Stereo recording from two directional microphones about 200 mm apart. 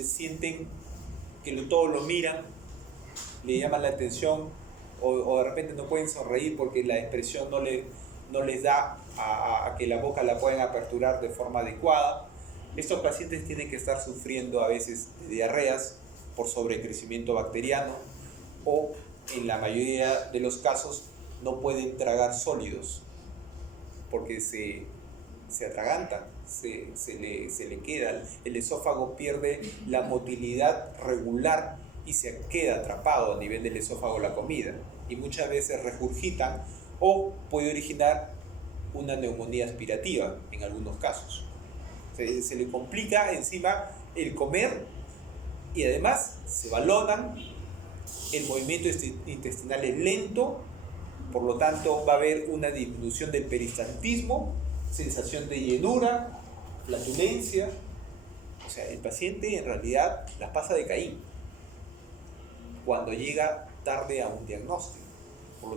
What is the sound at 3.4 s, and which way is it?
A man's voice, 35° right (ahead or behind).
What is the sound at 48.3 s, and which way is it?
A man's voice, 35° right (ahead or behind).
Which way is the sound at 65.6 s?
30° right (ahead or behind).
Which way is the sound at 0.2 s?
35° right (ahead or behind).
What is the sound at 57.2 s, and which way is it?
Speech, 25° right (ahead or behind).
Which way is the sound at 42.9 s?
40° right (ahead or behind).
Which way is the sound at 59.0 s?
35° right (ahead or behind).